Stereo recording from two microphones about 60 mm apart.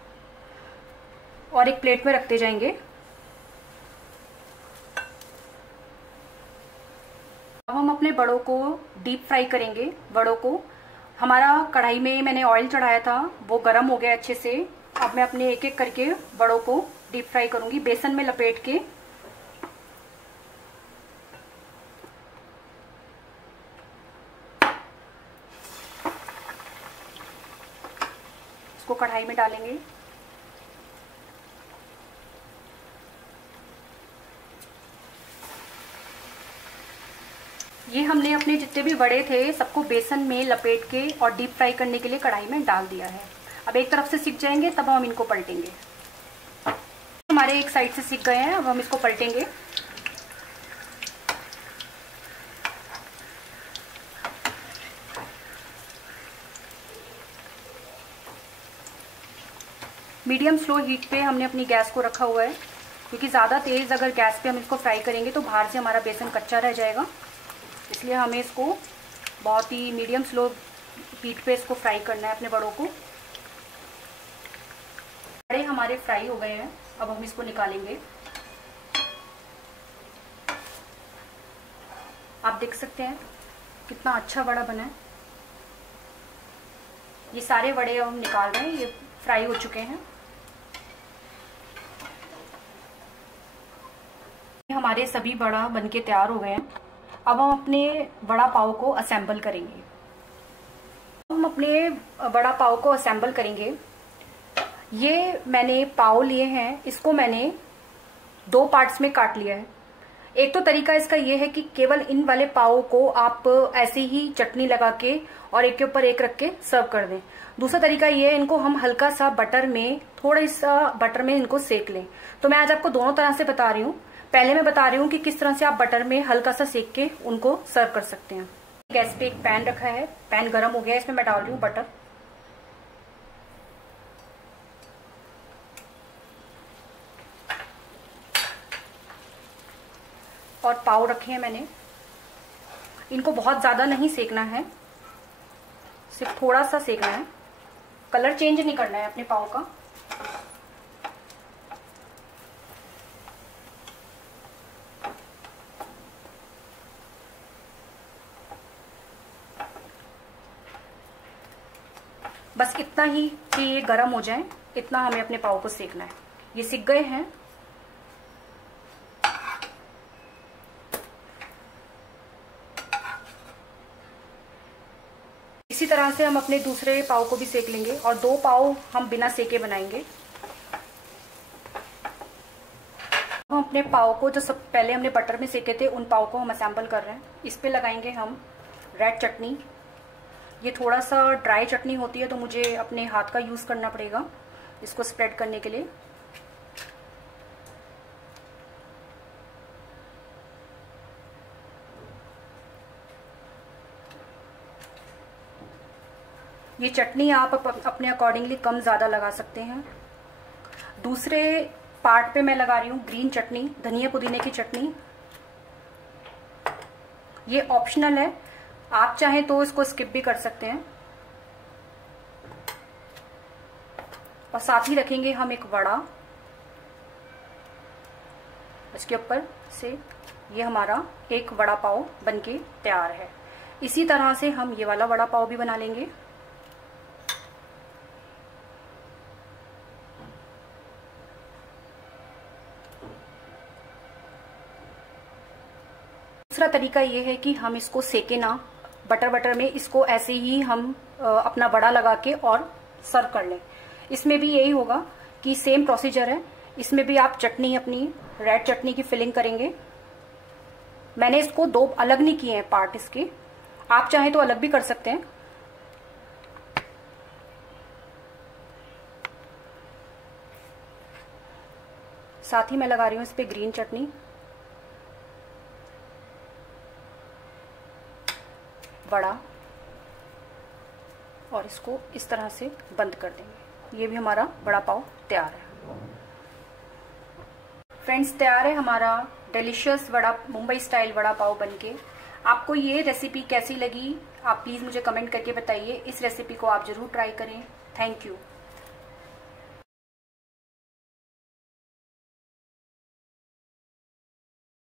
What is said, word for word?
और एक प्लेट में रखते जाएंगे। अब हम अपने बड़ों को डीप फ्राई करेंगे। बड़ों को हमारा कढ़ाई में मैंने ऑयल चढ़ाया था, वो गर्म हो गया अच्छे से। अब मैं अपने एक एक करके बड़ों को डीप फ्राई करूंगी बेसन में लपेट के। इसको कढ़ाई में डालेंगे। ये हमने अपने जितने भी बड़े थे सबको बेसन में लपेट के और डीप फ्राई करने के लिए कढ़ाई में डाल दिया है। अब एक तरफ से सिक जाएंगे तब हम इनको पलटेंगे। हमारे एक साइड से सिक गए हैं, अब हम इसको पलटेंगे। मीडियम स्लो हीट पे हमने अपनी गैस को रखा हुआ है, क्योंकि ज़्यादा तेज़ अगर गैस पे हम इसको फ्राई करेंगे तो बाहर से हमारा बेसन कच्चा रह जाएगा। इसलिए हमें इसको बहुत ही मीडियम स्लो हीट पे इसको फ्राई करना है अपने बड़ों को। बड़े हमारे फ्राई हो गए हैं, अब हम इसको निकालेंगे। आप देख सकते हैं कितना अच्छा बड़ा बना है। ये सारे बड़े अब हम निकाल रहे हैं, ये फ्राई हो चुके हैं। हमारे सभी बड़ा बनके तैयार हो गए हैं। अब हम अपने बड़ा पाव को असेंबल करेंगे। हम अपने बड़ा पाव को असेंबल करेंगे। ये मैंने पाव लिए हैं, इसको मैंने दो पार्ट्स में काट लिया है। एक तो तरीका इसका ये है कि केवल इन वाले पाव को आप ऐसे ही चटनी लगा के और एक के ऊपर एक रख के सर्व कर दें। दूसरा तरीका ये है, इनको हम हल्का सा बटर में, थोड़ा सा बटर में इनको सेक लें। तो मैं आज आपको दोनों तरह से बता रही हूँ। पहले मैं बता रही हूँ कि किस तरह से आप बटर में हल्का सा सेक के उनको सर्व कर सकते हैं। गैस पे एक पैन रखा है, पैन गरम हो गया है, इसमें मैं डाल रही हूँ बटर। और पाव रखे हैं मैंने, इनको बहुत ज्यादा नहीं सेकना है, सिर्फ थोड़ा सा सेकना है। कलर चेंज नहीं करना है अपने पाव का। बस इतना ही कि ये गर्म हो जाए, इतना हमें अपने पाव को सेकना है। ये सिक गए हैं। इसी तरह से हम अपने दूसरे पाव को भी सेक लेंगे और दो पाव हम बिना सेके बनाएंगे। हम अपने पाव को जो सब पहले हमने बटर में सेके थे उन पाव को हम असेंबल कर रहे हैं। इस पे लगाएंगे हम रेड चटनी। ये थोड़ा सा ड्राई चटनी होती है तो मुझे अपने हाथ का यूज़ करना पड़ेगा इसको स्प्रेड करने के लिए। ये चटनी आप अपने अकॉर्डिंगली कम ज़्यादा लगा सकते हैं। दूसरे पार्ट पे मैं लगा रही हूँ ग्रीन चटनी, धनिया पुदीने की चटनी। ये ऑप्शनल है, आप चाहें तो इसको स्किप भी कर सकते हैं। और साथ ही रखेंगे हम एक वड़ा इसके ऊपर से। ये हमारा एक वड़ा पाव बनके तैयार है। इसी तरह से हम ये वाला वड़ा पाव भी बना लेंगे। दूसरा तरीका ये है कि हम इसको सेके ना, बटर बटर में इसको ऐसे ही हम अपना बड़ा लगा के और सर्व कर लें। इसमें भी यही होगा कि सेम प्रोसीजर है। इसमें भी आप चटनी अपनी रेड चटनी की फिलिंग करेंगे। मैंने इसको दो अलग नहीं किए हैं पार्ट इसके, आप चाहें तो अलग भी कर सकते हैं। साथ ही मैं लगा रही हूं इस पे ग्रीन चटनी। बड़ा और इसको इस तरह से बंद कर देंगे। ये भी हमारा बड़ा पाव तैयार है। फ्रेंड्स, तैयार है हमारा डिलीशियस वड़ा मुंबई स्टाइल वड़ा पाव बनके। आपको ये रेसिपी कैसी लगी आप प्लीज मुझे कमेंट करके बताइए। इस रेसिपी को आप जरूर ट्राई करें। Thank you.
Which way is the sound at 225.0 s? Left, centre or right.
Right.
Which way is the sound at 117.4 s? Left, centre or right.
Right.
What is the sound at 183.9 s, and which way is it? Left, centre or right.
A woman's voice, right.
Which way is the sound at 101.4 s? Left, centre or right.
Right.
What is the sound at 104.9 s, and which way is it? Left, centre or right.
A woman's voice, right.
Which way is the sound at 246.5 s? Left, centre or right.
Right.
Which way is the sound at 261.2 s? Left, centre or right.
Right.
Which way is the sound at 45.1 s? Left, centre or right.
Centre.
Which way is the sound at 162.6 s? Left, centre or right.
Right.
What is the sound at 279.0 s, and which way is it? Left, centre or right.
Speech, right.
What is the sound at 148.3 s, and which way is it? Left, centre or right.
Speech, centre.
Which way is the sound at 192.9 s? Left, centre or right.
Right.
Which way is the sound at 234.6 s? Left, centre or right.
Right.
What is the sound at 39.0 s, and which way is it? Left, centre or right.
Speech, right.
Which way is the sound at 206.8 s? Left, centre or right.
Right.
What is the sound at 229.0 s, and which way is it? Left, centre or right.
A woman's voice, right.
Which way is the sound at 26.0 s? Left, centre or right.
Centre.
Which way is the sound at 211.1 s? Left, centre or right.
Right.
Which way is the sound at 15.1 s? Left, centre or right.
Right.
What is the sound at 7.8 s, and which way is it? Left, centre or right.
A woman's voice, right.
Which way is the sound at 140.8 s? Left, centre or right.
Right.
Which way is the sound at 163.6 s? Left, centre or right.
Right.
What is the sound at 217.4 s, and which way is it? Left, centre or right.
A woman's voice, right.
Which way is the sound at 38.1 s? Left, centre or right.
Centre.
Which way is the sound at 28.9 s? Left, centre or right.
Right.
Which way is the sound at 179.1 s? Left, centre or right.
Right.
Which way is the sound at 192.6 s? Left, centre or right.
Right.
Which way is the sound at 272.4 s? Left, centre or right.
Right.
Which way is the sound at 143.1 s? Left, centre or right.
Right.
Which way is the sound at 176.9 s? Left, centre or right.
Right.